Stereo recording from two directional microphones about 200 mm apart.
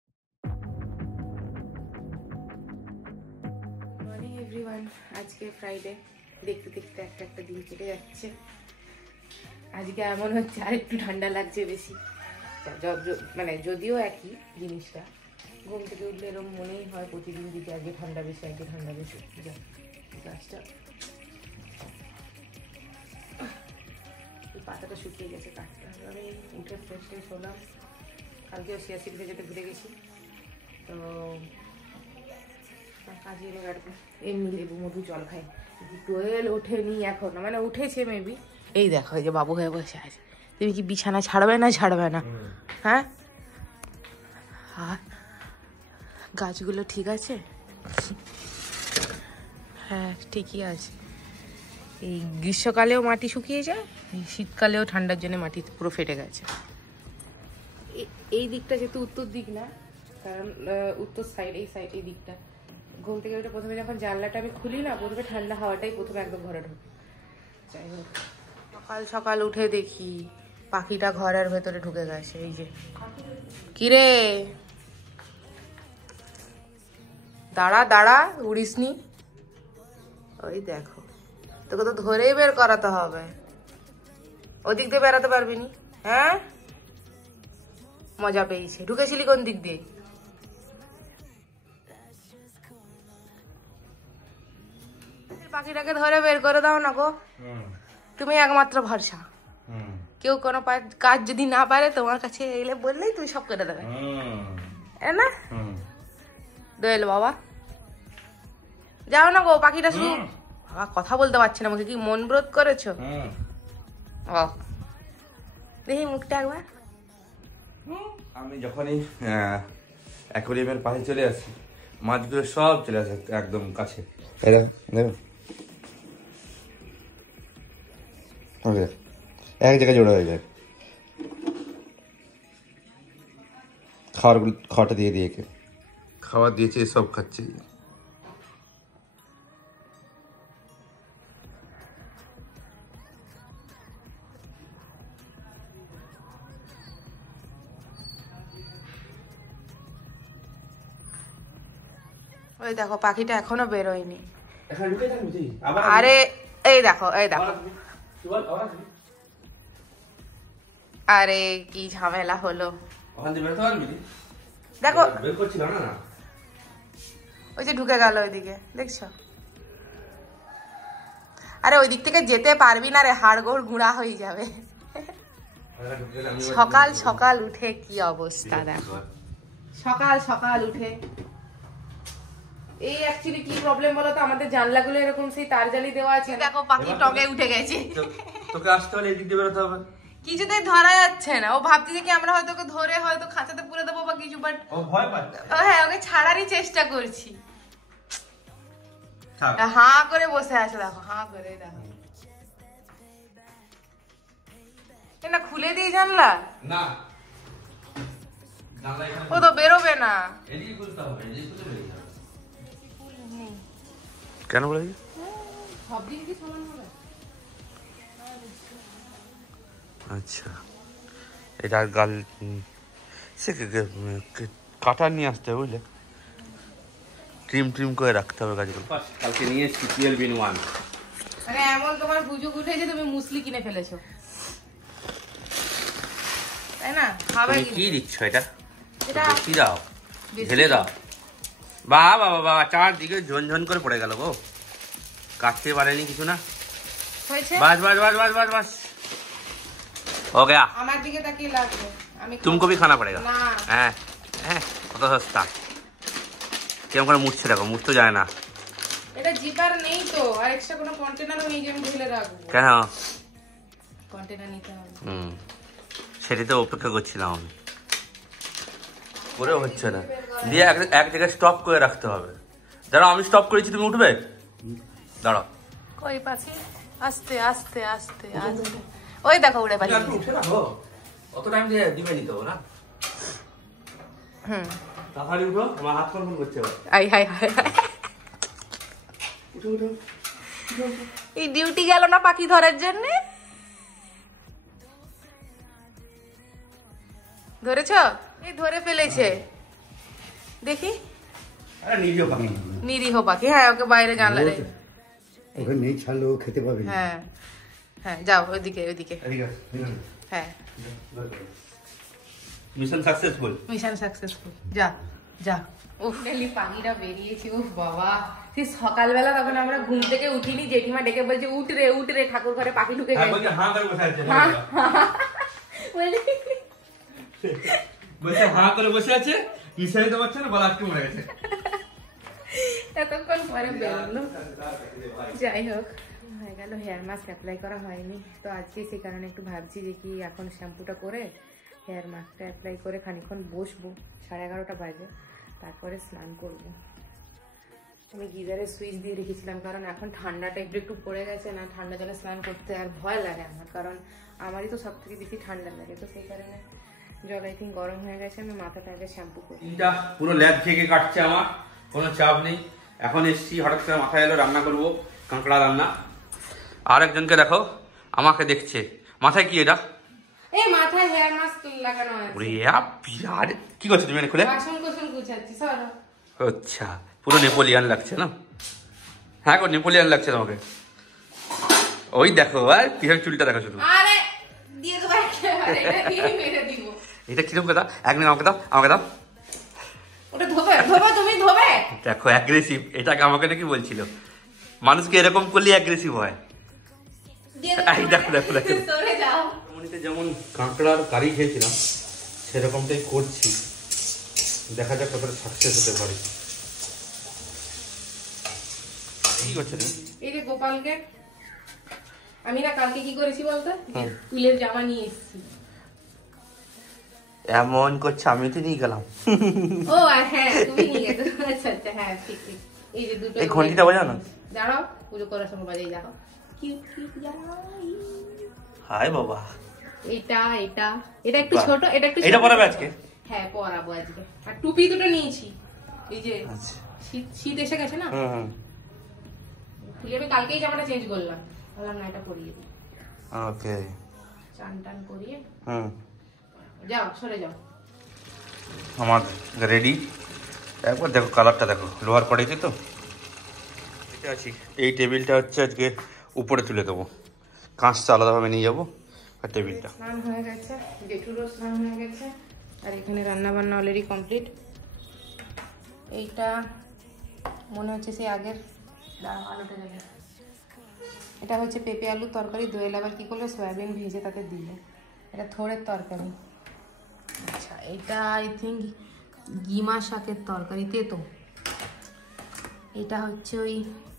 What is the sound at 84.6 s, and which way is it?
A woman's voice, 10° right (ahead or behind).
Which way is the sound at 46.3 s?
20° right (ahead or behind).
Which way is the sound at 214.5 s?
5° right (ahead or behind).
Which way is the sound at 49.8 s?
20° right (ahead or behind).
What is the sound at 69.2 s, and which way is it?
A woman's voice, 10° right (ahead or behind).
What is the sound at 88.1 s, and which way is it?
A woman's voice, 5° right (ahead or behind).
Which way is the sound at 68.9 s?
10° right (ahead or behind).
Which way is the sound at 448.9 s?
5° right (ahead or behind).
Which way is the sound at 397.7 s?
5° right (ahead or behind).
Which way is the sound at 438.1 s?
15° right (ahead or behind).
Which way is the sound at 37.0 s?
10° right (ahead or behind).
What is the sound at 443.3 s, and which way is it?
A man's voice, 5° right (ahead or behind).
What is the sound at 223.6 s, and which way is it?
Speech, centre (ahead or behind).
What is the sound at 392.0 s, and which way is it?
A man's voice, 5° right (ahead or behind).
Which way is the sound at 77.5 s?
10° right (ahead or behind).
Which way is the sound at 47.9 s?
15° right (ahead or behind).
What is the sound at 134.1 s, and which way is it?
Speech, 10° left (ahead or behind).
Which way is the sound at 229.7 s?
55° right (ahead or behind).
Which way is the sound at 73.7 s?
25° right (ahead or behind).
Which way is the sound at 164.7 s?
10° right (ahead or behind).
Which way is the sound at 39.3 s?
5° right (ahead or behind).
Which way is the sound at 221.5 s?
5° right (ahead or behind).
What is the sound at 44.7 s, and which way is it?
Music, 5° right (ahead or behind).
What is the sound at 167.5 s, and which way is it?
A woman's voice, 15° right (ahead or behind).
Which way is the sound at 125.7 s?
10° left (ahead or behind).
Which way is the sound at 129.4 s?
10° left (ahead or behind).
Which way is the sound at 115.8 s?
5° right (ahead or behind).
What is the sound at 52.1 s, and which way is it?
Speech, 5° right (ahead or behind).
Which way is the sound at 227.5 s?
Centre (ahead or behind).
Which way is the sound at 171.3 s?
15° right (ahead or behind).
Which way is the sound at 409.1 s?
Centre (ahead or behind).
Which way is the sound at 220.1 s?
10° right (ahead or behind).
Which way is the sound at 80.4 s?
10° right (ahead or behind).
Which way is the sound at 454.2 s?
5° right (ahead or behind).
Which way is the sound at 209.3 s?
5° right (ahead or behind).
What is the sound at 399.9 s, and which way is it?
A man's voice, centre (ahead or behind).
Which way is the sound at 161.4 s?
5° right (ahead or behind).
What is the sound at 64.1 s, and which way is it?
A woman's voice, 10° right (ahead or behind).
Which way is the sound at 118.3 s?
5° left (ahead or behind).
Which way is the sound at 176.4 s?
15° right (ahead or behind).